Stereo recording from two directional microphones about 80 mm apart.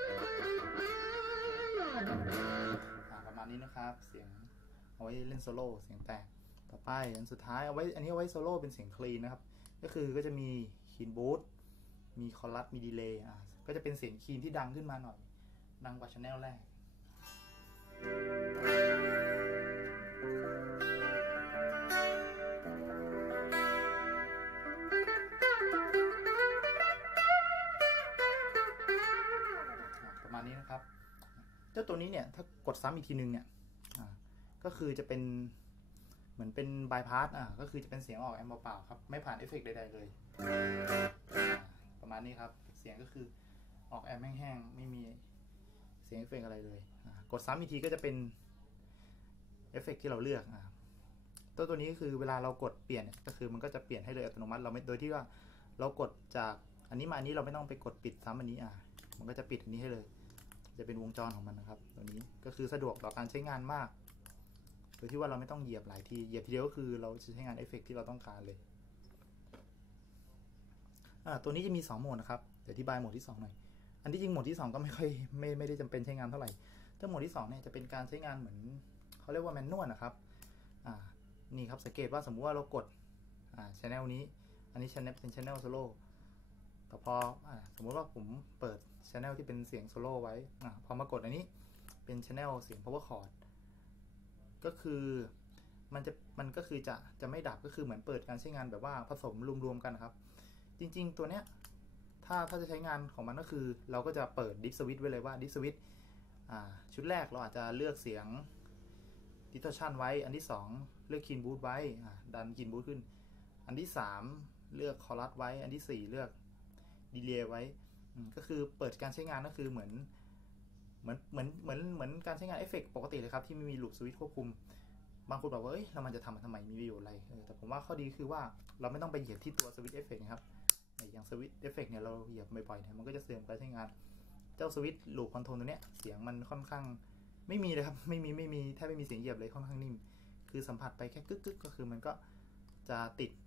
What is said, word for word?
ประมาณนี้นะครับเสียงเอาไว้เล่นโซโล่เสียงแตกต่อไปอันสุดท้ายเอาไว้อันนี้เอาไว้โซโล่เป็นเสียงคลีนนะครับก็คือก็จะมีคีนบูทมีคอรัสมีดีเลย์อ่ะก็จะเป็นเสียงคีนที่ดังขึ้นมาหน่อยดังกว่าชแนลแรกประมาณนี้นะครับเจ้าตัวนี้เนี่ยถ้ากดซ้ำอีกทีนึงเนี่ยก็คือจะเป็นเหมือนเป็นบายพาสอ่ะก็คือจะเป็นเสียงออกแอมเปล่าๆครับไม่ผ่านเอฟเฟกต์ใดๆเลยประมาณนี้ครับเสียงก็คือออกแอมแห้งๆไม่มีเสียงเอฟเฟกต์อะไรเลยกดซ้ำอีกทีก็จะเป็นเอฟเฟกต์ที่เราเลือกตัวตัวนี้คือเวลาเรากดเปลี่ยนก็คือมันก็จะเปลี่ยนให้เลยอัตโนมัติเราไม่โดยที่ว่าเรากดจากอันนี้มาอันนี้เราไม่ต้องไปกดปิดซ้ำอันนี้อ่ะมันก็จะปิดอันนี้ให้เลยจะเป็นวงจรของมันนะครับตัวนี้ก็คือสะดวกต่อการใช้งานมากโดยที่ว่าเราไม่ต้องเหยียบหลายทีเหยียบทีเดียวก็คือเราจะใช้งานเอฟเฟกต์ที่เราต้องการเลยอ่าตัวนี้จะมีสองโหมดนะครับเดี๋ยวอธิบายโหมดที่สองหน่อยอันที่จริงโหมดที่สองก็ไม่ค่อยไม่ไม่ได้จำเป็นใช้งานเท่าไหร่ถ้าโหมดที่สองเนี่ยจะเป็นการใช้งานเหมือนเขาเรียกว่าแมนนวลนะครับอ่านี่ครับสังเกตว่าสมมุติว่าเรากดอ่าชแนลนี้อันนี้ชแนลเป็นชแนลโซโล่แต่พออ่าสมมุติว่าผมเปิดชแนลที่เป็นเสียงโซโล่ไว้อ่าพอมากดอันนี้เป็นชแนลเสียง power chord ก็คือมันจะมันก็คือจะจะไม่ดับก็คือเหมือนเปิดการใช้งานแบบว่าผสมรวมๆกันครับจริงๆตัวเนี้ยถ้าถ้าจะใช้งานของมันก็คือเราก็จะเปิดดิฟสวิตช์ไว้เลยว่าดิฟสวิตช์ชุดแรกเราอาจจะเลือกเสียง distortion ไว้อันที่สองเลือกคีนบูทไว้ดันคีนบูทขึ้นอันที่สามเลือกคอรัสไว้อันที่สี่เลือกดีเลย์ไว้ก็คือเปิดการใช้งานก็คือเหมือนเหมือนเหมือนเหมือนเหมือนการใช้งานเอฟเฟกต์ปกติเลยครับที่ไม่มีลูปสวิตช์ควบคุมบางคนบอกว่าเอ้ยเรามันจะทำมันทำไมมีประโยชน์อะไรแต่ผมว่าข้อดีคือว่าเราไม่ต้องไปเหยียบที่ตัวสวิตช์เอฟเฟกต์นะครับอย่างสวิตช์เอฟเฟกต์เนี่ยเราเหยียบบ่อยๆเนี่ยมันก็จะเสื่อมการใช้งานเจ้าสวิตช์ลูปคอนโทรลตัวเนี้ยเสียงมันค่อนข้างไม่มีเลยครับไม่มีไม่มีแทบไม่มีเสียงเหยียบเลยค่อนข้างนิ่มคือสัมผัสไปแค่กึกๆก็คือมันก็จะติด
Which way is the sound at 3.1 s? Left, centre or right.
Right.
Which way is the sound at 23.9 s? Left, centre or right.
Right.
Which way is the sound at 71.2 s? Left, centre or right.
Left.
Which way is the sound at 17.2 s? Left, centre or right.
Left.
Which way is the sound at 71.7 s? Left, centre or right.
Left.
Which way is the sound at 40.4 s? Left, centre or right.
Right.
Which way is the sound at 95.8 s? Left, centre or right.
Left.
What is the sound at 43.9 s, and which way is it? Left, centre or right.
Speech, left.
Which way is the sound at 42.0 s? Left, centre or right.
Left.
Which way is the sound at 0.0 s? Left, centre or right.
Right.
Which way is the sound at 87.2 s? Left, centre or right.
Left.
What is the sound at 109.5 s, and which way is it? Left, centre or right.
Speech, left.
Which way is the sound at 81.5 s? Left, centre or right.
Left.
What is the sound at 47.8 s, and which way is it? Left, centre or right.
Speech, left.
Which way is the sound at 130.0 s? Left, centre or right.
Left.